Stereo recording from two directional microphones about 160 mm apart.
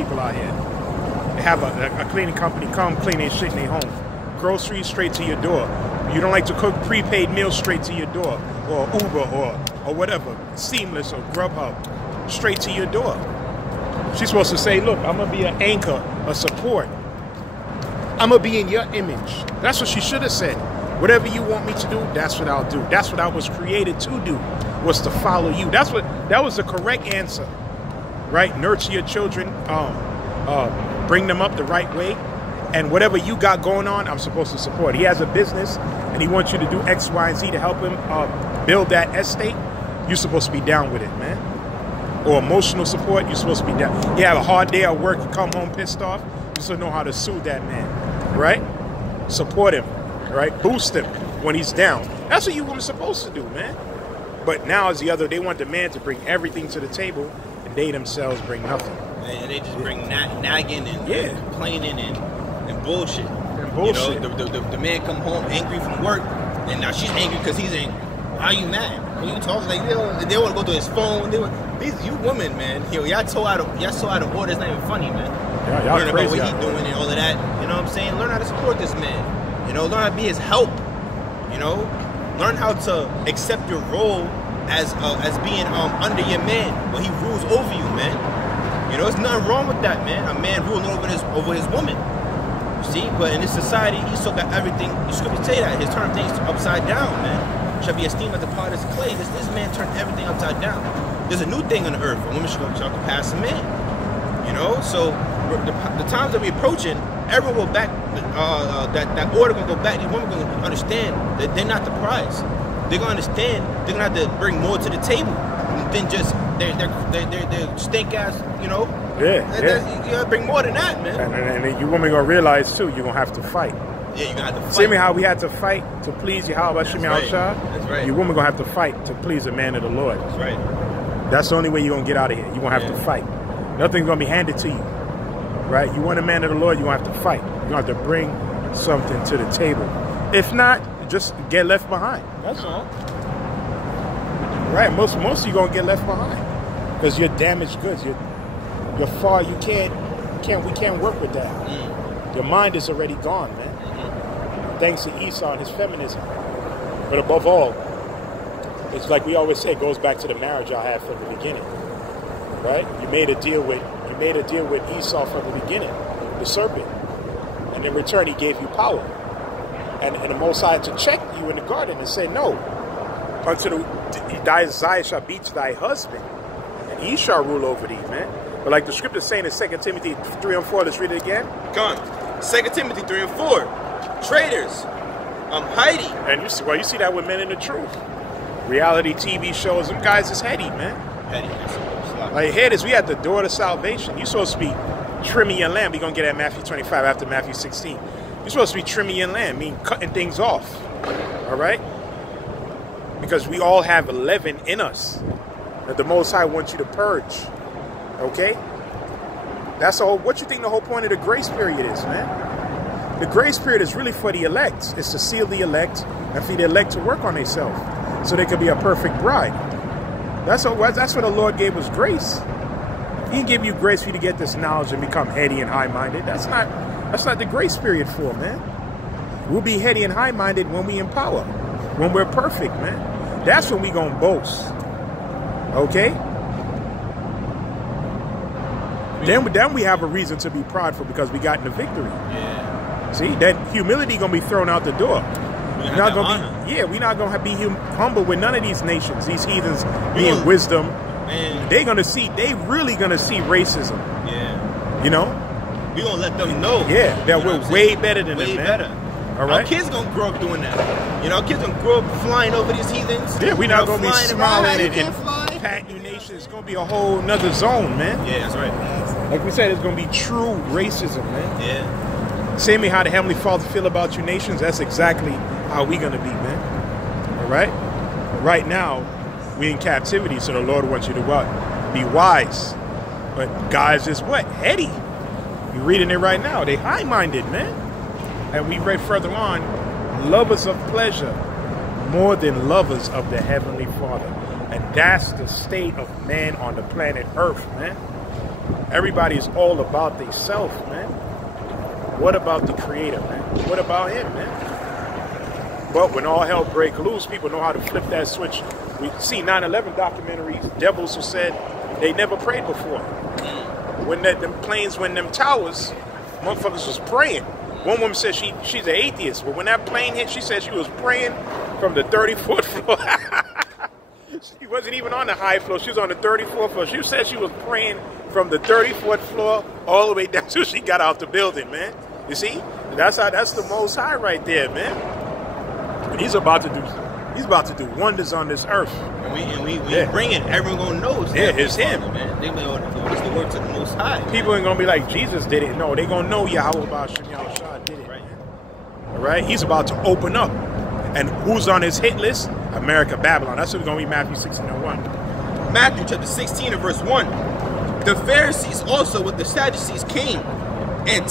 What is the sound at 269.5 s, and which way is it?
Speech, 10° left (ahead or behind).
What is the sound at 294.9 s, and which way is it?
Speech, 10° left (ahead or behind).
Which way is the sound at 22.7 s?
Centre (ahead or behind).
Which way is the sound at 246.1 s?
Centre (ahead or behind).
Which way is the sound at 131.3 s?
20° left (ahead or behind).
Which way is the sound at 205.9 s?
20° left (ahead or behind).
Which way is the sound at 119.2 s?
15° left (ahead or behind).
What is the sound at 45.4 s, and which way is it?
Speech, centre (ahead or behind).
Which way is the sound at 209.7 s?
20° left (ahead or behind).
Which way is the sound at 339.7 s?
Centre (ahead or behind).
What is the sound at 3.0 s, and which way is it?
Speech, centre (ahead or behind).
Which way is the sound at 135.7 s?
15° left (ahead or behind).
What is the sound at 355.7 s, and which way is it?
Speech, 5° left (ahead or behind).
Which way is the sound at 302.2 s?
10° left (ahead or behind).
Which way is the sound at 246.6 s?
15° left (ahead or behind).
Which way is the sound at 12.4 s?
Centre (ahead or behind).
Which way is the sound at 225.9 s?
15° left (ahead or behind).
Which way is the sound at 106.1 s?
5° left (ahead or behind).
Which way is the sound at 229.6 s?
20° left (ahead or behind).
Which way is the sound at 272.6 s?
5° left (ahead or behind).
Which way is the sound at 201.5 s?
5° right (ahead or behind).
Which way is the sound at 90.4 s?
5° left (ahead or behind).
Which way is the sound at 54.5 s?
Centre (ahead or behind).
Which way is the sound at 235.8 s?
15° left (ahead or behind).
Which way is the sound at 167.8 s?
30° left (ahead or behind).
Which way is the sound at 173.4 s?
15° right (ahead or behind).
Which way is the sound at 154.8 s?
30° left (ahead or behind).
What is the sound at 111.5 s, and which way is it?
Speech, centre (ahead or behind).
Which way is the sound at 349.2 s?
Centre (ahead or behind).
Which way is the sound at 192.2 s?
Centre (ahead or behind).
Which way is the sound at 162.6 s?
35° left (ahead or behind).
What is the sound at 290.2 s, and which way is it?
Speech, 10° left (ahead or behind).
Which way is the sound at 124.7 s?
15° left (ahead or behind).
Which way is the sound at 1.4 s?
5° right (ahead or behind).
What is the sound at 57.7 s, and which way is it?
Speech, 5° left (ahead or behind).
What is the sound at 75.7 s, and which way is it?
Speech, 10° left (ahead or behind).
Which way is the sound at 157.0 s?
35° left (ahead or behind).